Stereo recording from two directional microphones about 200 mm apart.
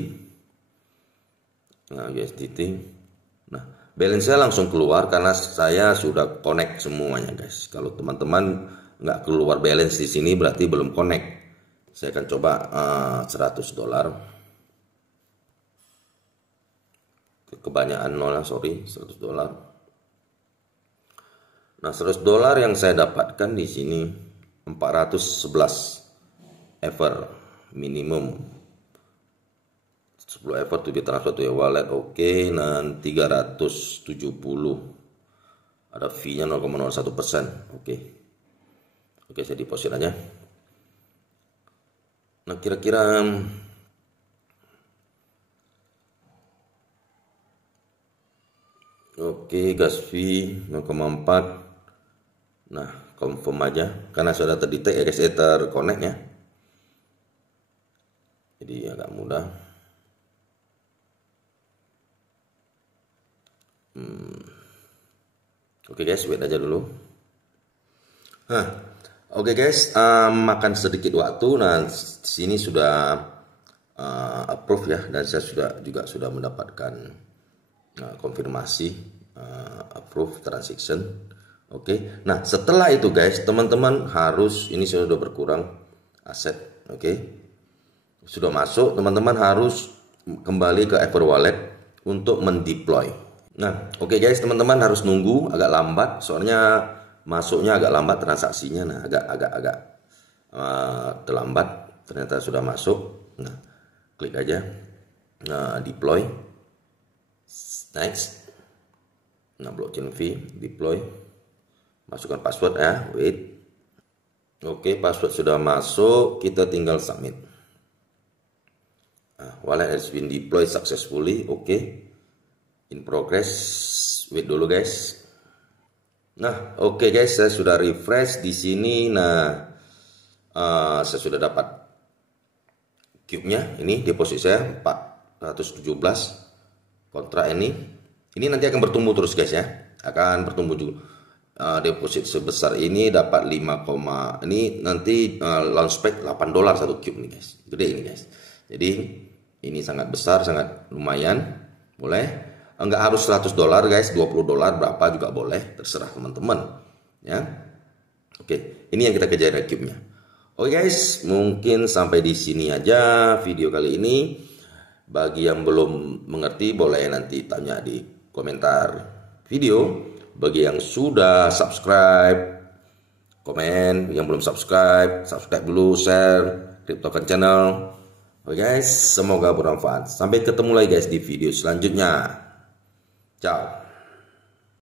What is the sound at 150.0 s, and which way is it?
A man's voice, 15° right (ahead or behind).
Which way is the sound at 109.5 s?
10° right (ahead or behind).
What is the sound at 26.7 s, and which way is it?
Speech, 15° right (ahead or behind).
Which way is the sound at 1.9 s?
10° right (ahead or behind).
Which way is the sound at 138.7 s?
10° right (ahead or behind).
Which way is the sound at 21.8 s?
15° right (ahead or behind).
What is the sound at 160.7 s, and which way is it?
A man's voice, 10° right (ahead or behind).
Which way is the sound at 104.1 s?
15° right (ahead or behind).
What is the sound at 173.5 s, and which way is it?
Speech, 10° right (ahead or behind).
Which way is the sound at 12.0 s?
15° right (ahead or behind).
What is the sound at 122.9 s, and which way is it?
Speech, 15° right (ahead or behind).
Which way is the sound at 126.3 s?
15° right (ahead or behind).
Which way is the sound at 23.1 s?
10° right (ahead or behind).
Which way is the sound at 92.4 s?
10° right (ahead or behind).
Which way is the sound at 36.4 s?
10° right (ahead or behind).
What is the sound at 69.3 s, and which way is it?
Speech, 15° right (ahead or behind).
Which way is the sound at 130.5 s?
20° right (ahead or behind).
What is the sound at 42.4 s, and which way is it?
Speech, 10° right (ahead or behind).